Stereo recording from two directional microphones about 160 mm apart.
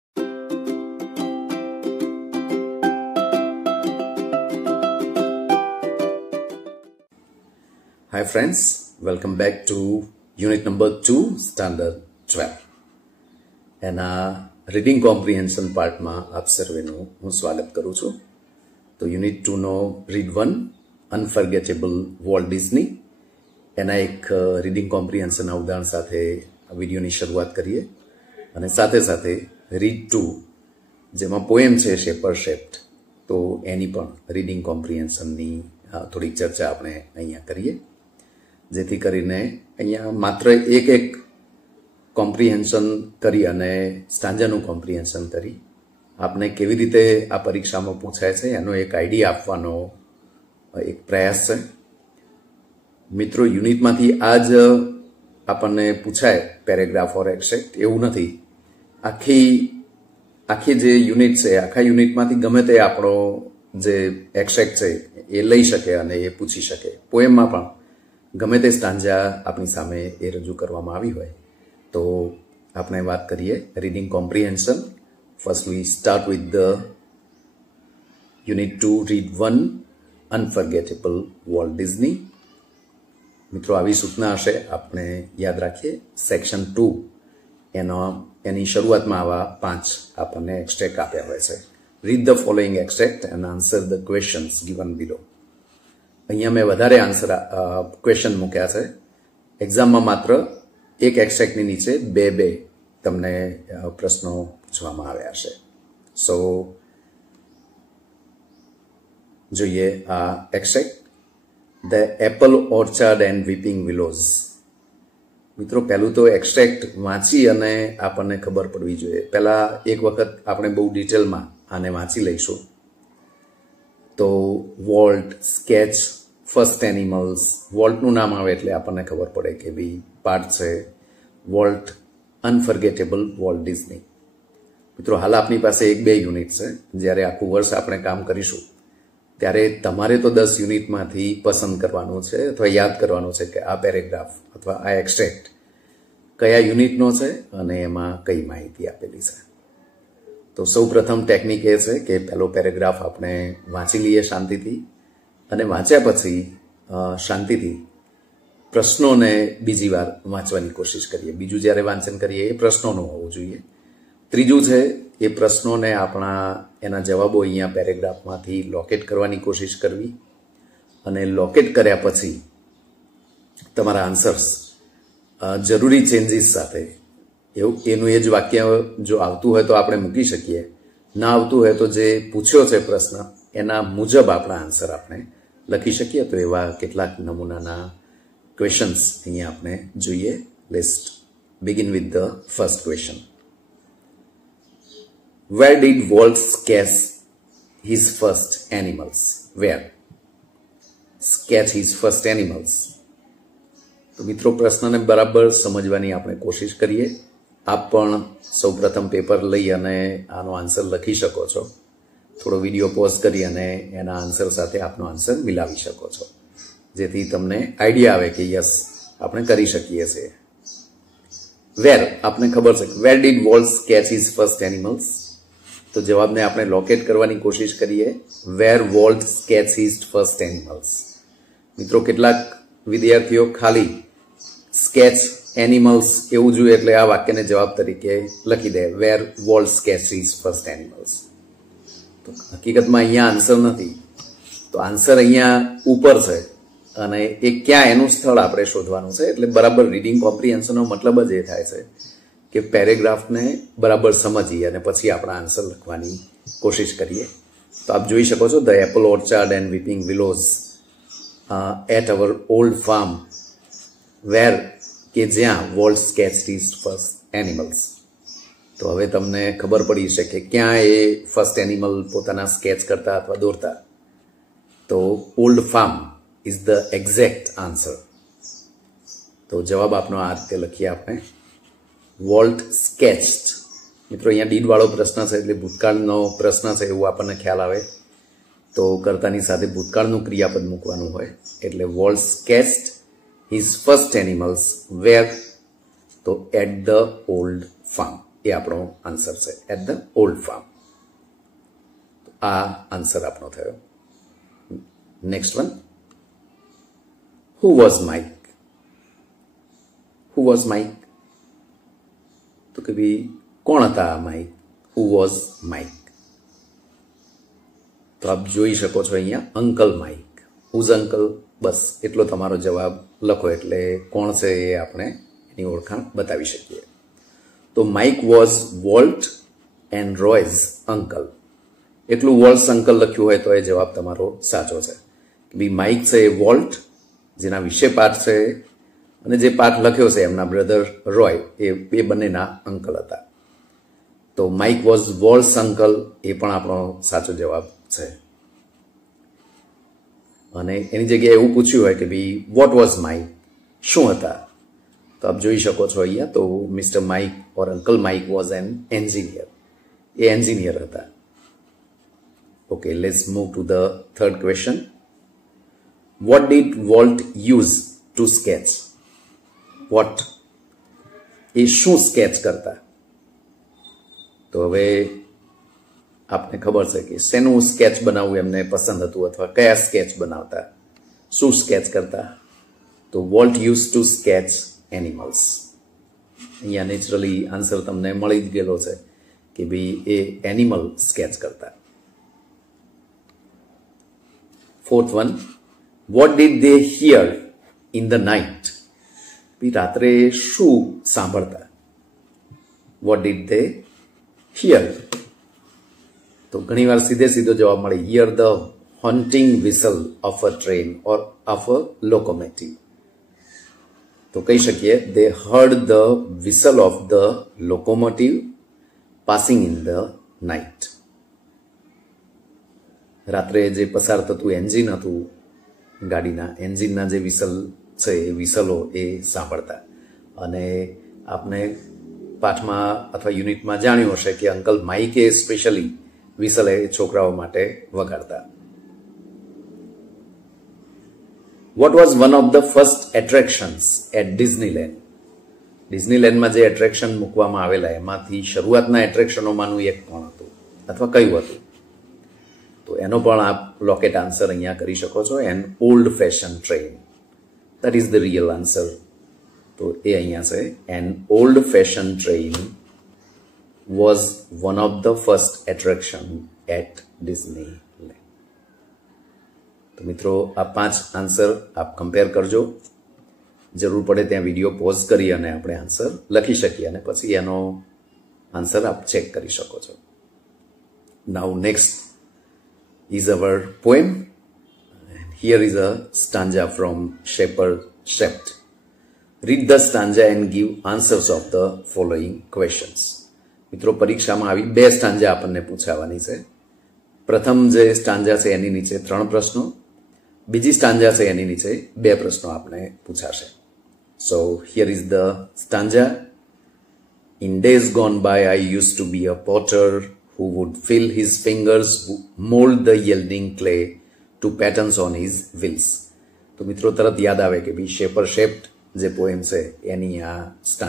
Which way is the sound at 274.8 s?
10° right (ahead or behind).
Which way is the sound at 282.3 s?
10° right (ahead or behind).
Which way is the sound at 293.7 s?
10° right (ahead or behind).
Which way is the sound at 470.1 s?
10° right (ahead or behind).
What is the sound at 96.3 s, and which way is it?
Speech, 10° right (ahead or behind).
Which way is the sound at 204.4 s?
5° right (ahead or behind).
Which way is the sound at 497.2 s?
10° right (ahead or behind).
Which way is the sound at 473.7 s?
5° right (ahead or behind).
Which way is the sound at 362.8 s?
10° right (ahead or behind).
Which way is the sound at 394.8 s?
10° right (ahead or behind).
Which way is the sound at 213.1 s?
10° right (ahead or behind).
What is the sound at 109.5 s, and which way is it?
Speech, 15° right (ahead or behind).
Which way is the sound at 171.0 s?
10° right (ahead or behind).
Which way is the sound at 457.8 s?
5° right (ahead or behind).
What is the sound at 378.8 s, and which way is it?
Speech, 10° right (ahead or behind).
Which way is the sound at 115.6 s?
10° right (ahead or behind).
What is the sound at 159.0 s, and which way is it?
Speech, 10° right (ahead or behind).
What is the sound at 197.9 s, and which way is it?
Speech, centre (ahead or behind).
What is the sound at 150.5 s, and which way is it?
Speech, 10° right (ahead or behind).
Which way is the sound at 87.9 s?
10° right (ahead or behind).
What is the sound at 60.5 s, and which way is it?
Speech, 10° right (ahead or behind).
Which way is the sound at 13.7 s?
10° right (ahead or behind).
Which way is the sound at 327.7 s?
10° right (ahead or behind).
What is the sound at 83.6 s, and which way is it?
Speech, 10° right (ahead or behind).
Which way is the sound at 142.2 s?
10° right (ahead or behind).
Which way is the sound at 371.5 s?
10° right (ahead or behind).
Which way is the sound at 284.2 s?
10° right (ahead or behind).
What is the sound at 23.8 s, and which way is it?
A man's voice, 10° right (ahead or behind).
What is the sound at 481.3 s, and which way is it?
Speech, 10° right (ahead or behind).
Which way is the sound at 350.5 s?
10° right (ahead or behind).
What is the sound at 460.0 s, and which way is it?
Speech, 10° right (ahead or behind).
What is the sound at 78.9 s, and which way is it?
Speech, 10° right (ahead or behind).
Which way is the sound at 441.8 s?
10° right (ahead or behind).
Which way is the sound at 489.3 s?
10° right (ahead or behind).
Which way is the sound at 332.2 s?
5° right (ahead or behind).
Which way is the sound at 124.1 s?
10° right (ahead or behind).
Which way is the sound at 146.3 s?
10° right (ahead or behind).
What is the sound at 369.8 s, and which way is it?
Speech, 10° right (ahead or behind).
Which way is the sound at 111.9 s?
15° right (ahead or behind).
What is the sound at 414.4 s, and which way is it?
Speech, 10° right (ahead or behind).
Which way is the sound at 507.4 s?
10° right (ahead or behind).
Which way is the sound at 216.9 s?
10° right (ahead or behind).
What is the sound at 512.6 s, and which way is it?
Speech, 10° right (ahead or behind).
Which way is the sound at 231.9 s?
10° right (ahead or behind).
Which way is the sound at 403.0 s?
10° right (ahead or behind).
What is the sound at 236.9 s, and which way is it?
Speech, 5° right (ahead or behind).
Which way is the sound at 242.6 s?
10° right (ahead or behind).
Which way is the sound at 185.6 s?
10° right (ahead or behind).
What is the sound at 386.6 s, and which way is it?
Speech, 10° right (ahead or behind).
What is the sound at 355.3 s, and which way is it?
Speech, 10° right (ahead or behind).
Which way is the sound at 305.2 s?
10° right (ahead or behind).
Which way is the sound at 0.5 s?
30° right (ahead or behind).